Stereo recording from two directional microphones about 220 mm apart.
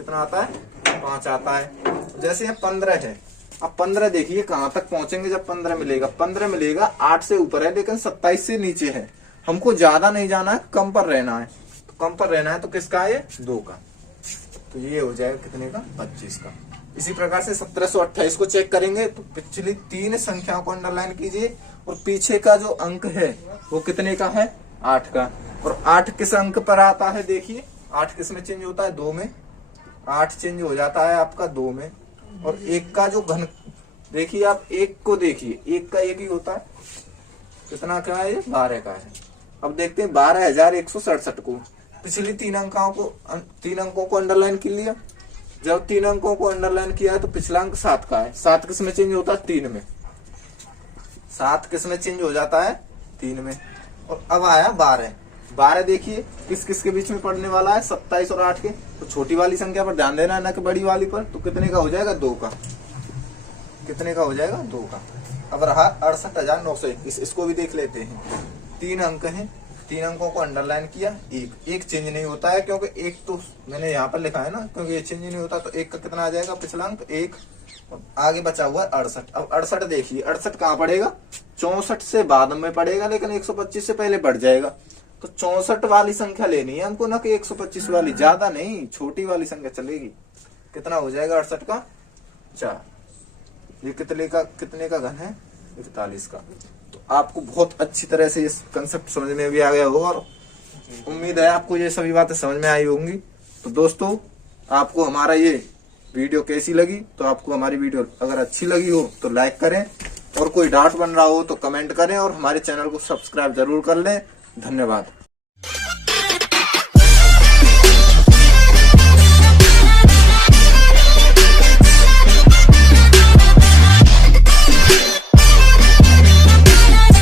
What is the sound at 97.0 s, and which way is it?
Speech, 15° right (ahead or behind).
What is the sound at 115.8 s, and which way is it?
Music, centre (ahead or behind).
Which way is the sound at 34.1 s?
15° right (ahead or behind).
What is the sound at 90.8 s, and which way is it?
Speech, 15° right (ahead or behind).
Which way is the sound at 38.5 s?
15° right (ahead or behind).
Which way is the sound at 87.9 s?
10° right (ahead or behind).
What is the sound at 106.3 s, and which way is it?
Speech, 5° right (ahead or behind).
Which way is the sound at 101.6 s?
Centre (ahead or behind).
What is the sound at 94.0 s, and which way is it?
Speech, 15° right (ahead or behind).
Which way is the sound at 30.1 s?
10° right (ahead or behind).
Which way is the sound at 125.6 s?
Centre (ahead or behind).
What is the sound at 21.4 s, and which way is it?
Speech, 15° right (ahead or behind).